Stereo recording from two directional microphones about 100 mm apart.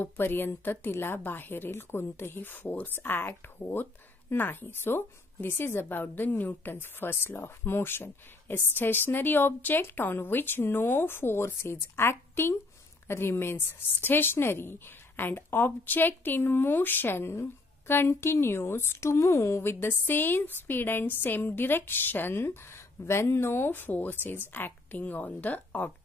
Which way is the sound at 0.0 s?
20° left (ahead or behind).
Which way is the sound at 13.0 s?
25° left (ahead or behind).